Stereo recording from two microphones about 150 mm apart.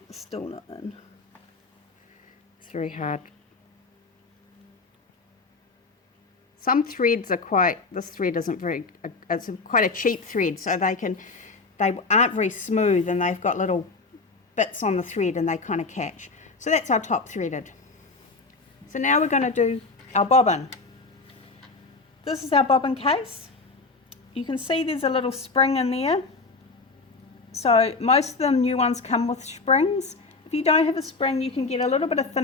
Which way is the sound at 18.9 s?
55° left (ahead or behind).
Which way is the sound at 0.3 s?
40° left (ahead or behind).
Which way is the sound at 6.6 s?
70° left (ahead or behind).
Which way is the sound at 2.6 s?
60° left (ahead or behind).